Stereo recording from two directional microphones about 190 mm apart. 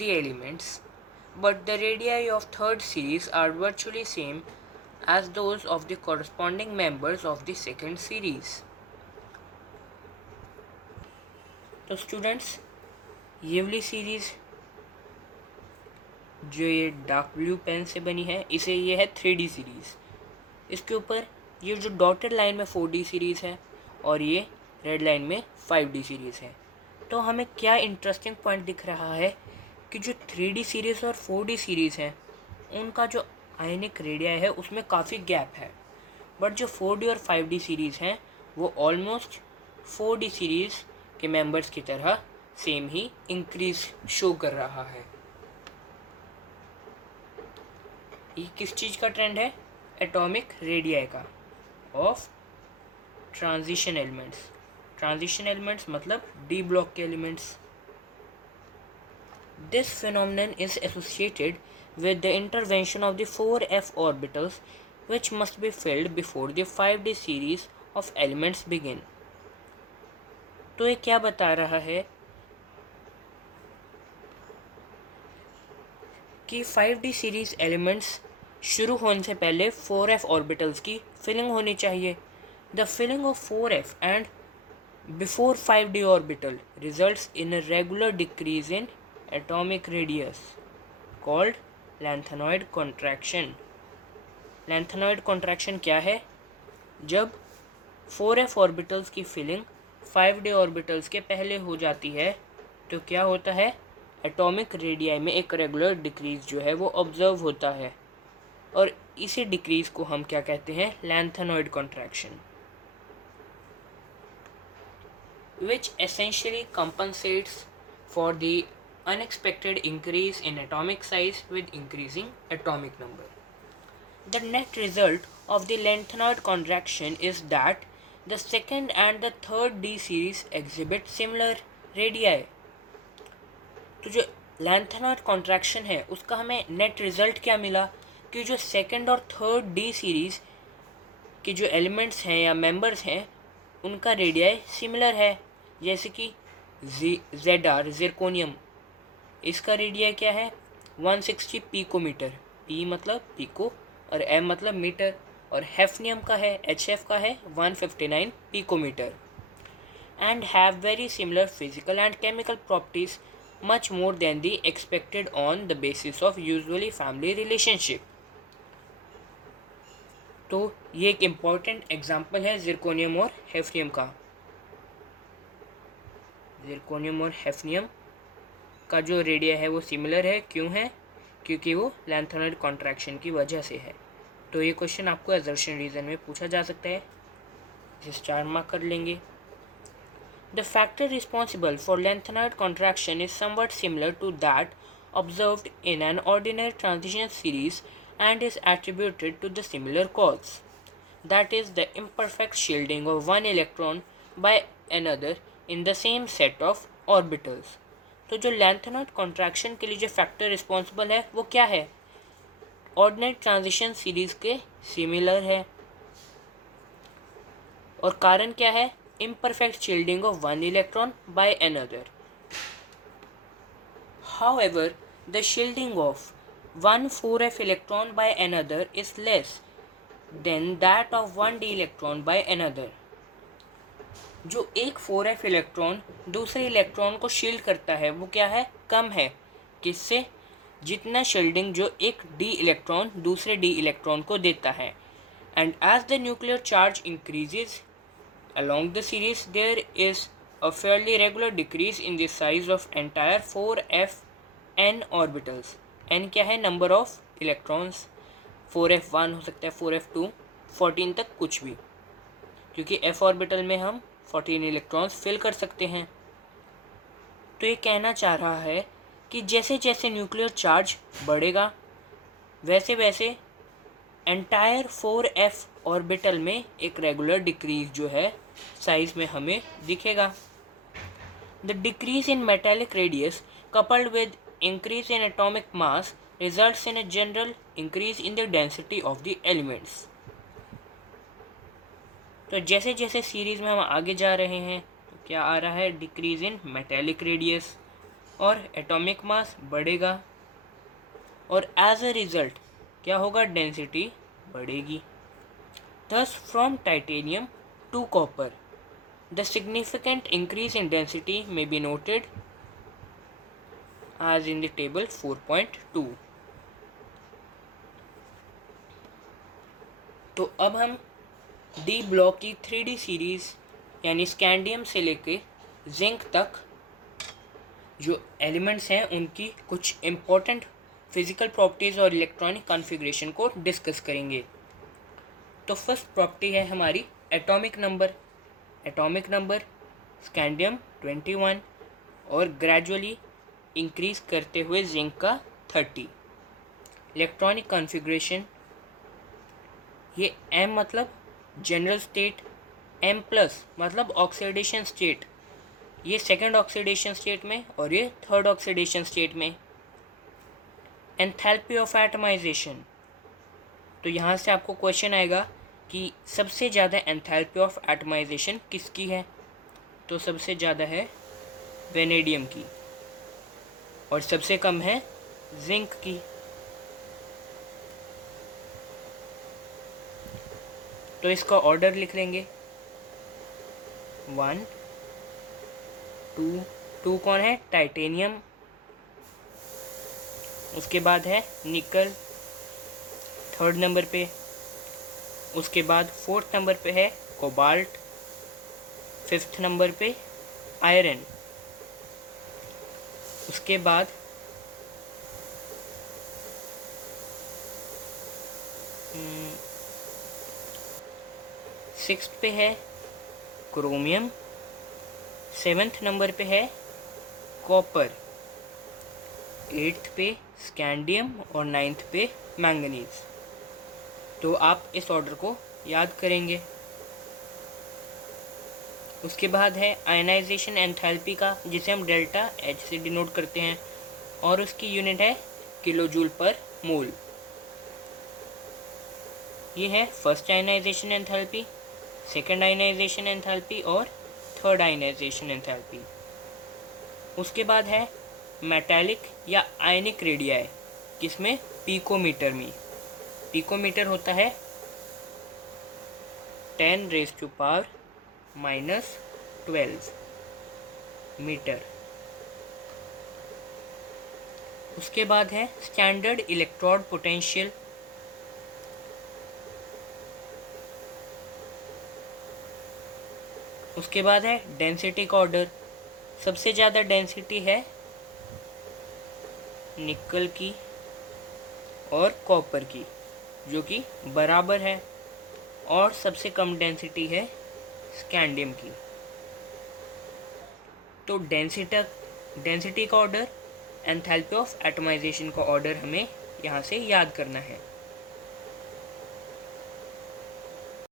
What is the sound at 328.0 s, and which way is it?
Speech, 45° left (ahead or behind).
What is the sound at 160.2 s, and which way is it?
Speech, 35° left (ahead or behind).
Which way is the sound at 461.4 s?
45° left (ahead or behind).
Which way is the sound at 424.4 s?
40° left (ahead or behind).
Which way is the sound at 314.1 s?
35° left (ahead or behind).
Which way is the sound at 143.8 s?
35° left (ahead or behind).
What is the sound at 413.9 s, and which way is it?
Speech, 40° left (ahead or behind).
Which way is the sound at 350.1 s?
45° left (ahead or behind).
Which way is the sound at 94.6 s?
35° left (ahead or behind).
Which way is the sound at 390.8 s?
40° left (ahead or behind).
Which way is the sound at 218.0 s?
35° left (ahead or behind).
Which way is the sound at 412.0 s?
45° left (ahead or behind).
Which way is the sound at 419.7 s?
45° left (ahead or behind).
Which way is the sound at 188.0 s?
40° left (ahead or behind).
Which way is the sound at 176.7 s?
45° left (ahead or behind).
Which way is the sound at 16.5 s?
40° left (ahead or behind).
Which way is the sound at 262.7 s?
30° left (ahead or behind).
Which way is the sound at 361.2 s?
40° left (ahead or behind).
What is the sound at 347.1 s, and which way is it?
Speech, 40° left (ahead or behind).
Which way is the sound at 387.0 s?
45° left (ahead or behind).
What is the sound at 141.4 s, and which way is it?
Speech, 40° left (ahead or behind).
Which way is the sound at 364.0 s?
40° left (ahead or behind).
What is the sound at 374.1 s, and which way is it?
Speech, 35° left (ahead or behind).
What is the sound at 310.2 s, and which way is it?
Speech, 35° left (ahead or behind).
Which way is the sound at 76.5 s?
45° left (ahead or behind).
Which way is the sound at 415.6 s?
40° left (ahead or behind).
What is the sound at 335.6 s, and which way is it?
Speech, 45° left (ahead or behind).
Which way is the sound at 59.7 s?
45° left (ahead or behind).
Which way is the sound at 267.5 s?
35° left (ahead or behind).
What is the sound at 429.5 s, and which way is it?
A woman's voice, 40° left (ahead or behind).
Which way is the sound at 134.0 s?
40° left (ahead or behind).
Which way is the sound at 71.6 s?
35° left (ahead or behind).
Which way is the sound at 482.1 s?
40° left (ahead or behind).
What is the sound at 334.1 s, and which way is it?
Speech, 40° left (ahead or behind).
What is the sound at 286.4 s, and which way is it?
A woman's voice, 30° left (ahead or behind).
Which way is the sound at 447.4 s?
40° left (ahead or behind).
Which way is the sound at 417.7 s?
40° left (ahead or behind).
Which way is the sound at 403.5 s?
40° left (ahead or behind).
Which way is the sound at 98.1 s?
35° left (ahead or behind).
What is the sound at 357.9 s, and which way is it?
Speech, 40° left (ahead or behind).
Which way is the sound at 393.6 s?
40° left (ahead or behind).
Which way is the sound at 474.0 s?
40° left (ahead or behind).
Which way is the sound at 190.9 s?
40° left (ahead or behind).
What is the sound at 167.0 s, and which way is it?
Speech, 40° left (ahead or behind).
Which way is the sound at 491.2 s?
50° left (ahead or behind).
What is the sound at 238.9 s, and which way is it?
Speech, 35° left (ahead or behind).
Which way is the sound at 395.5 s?
40° left (ahead or behind).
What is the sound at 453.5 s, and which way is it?
Speech, 45° left (ahead or behind).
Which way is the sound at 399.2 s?
40° left (ahead or behind).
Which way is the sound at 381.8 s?
45° left (ahead or behind).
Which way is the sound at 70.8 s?
35° left (ahead or behind).